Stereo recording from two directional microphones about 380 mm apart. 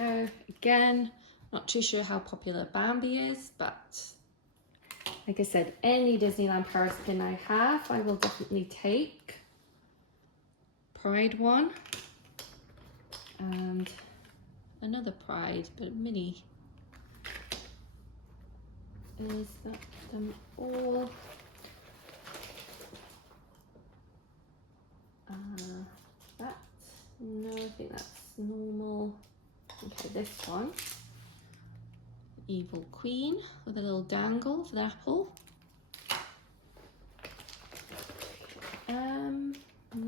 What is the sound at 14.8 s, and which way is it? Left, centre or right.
Speech, centre.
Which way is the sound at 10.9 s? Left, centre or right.
Centre.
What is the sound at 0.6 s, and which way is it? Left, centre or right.
Speech, centre.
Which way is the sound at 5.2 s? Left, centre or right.
Left.